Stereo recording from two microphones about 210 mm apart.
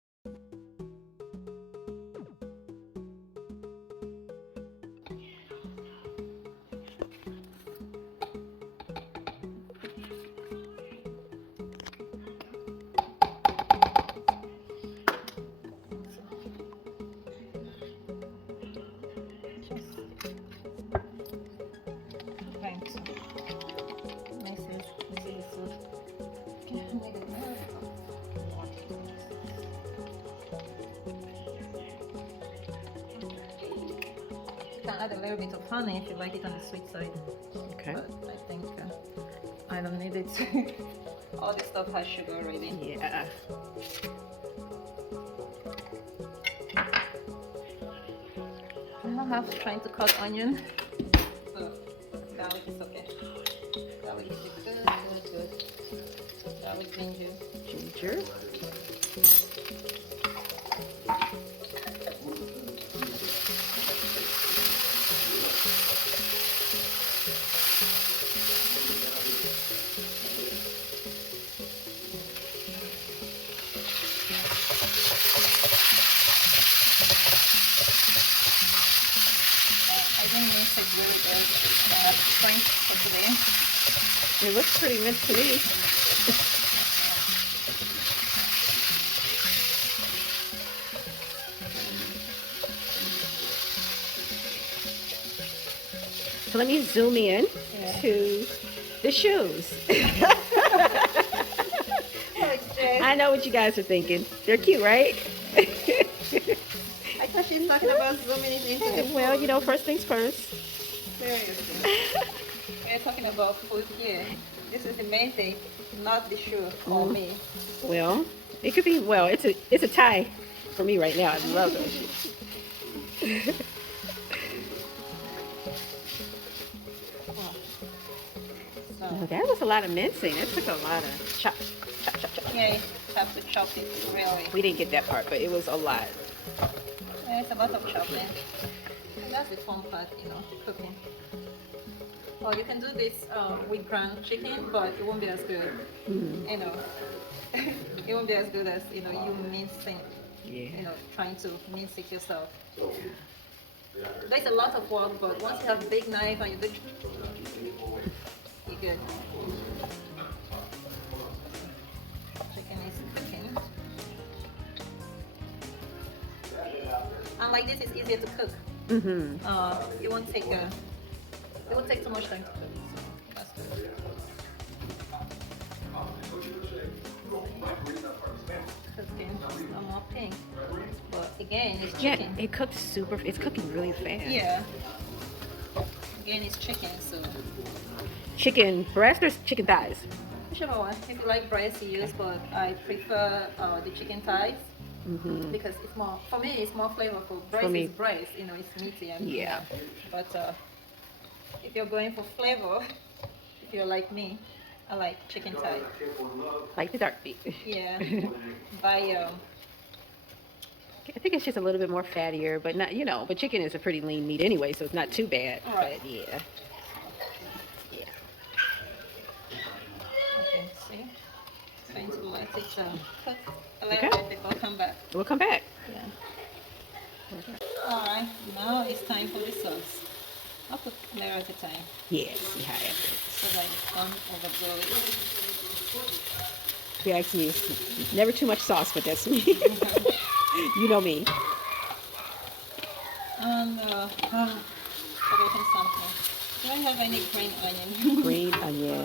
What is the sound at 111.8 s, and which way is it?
Speech, centre (ahead or behind).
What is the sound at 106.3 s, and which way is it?
Music, 30° right (ahead or behind).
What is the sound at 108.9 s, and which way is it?
Speech, 5° left (ahead or behind).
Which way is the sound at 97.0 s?
40° right (ahead or behind).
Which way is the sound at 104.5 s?
45° right (ahead or behind).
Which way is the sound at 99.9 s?
Centre (ahead or behind).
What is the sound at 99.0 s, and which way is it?
Speech, centre (ahead or behind).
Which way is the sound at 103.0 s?
Centre (ahead or behind).